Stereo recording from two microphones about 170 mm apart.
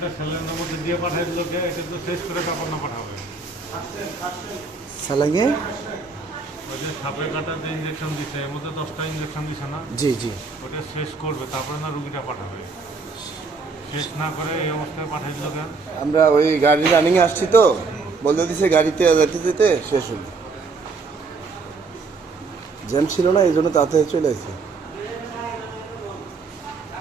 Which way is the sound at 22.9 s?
25° left (ahead or behind).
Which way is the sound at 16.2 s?
15° left (ahead or behind).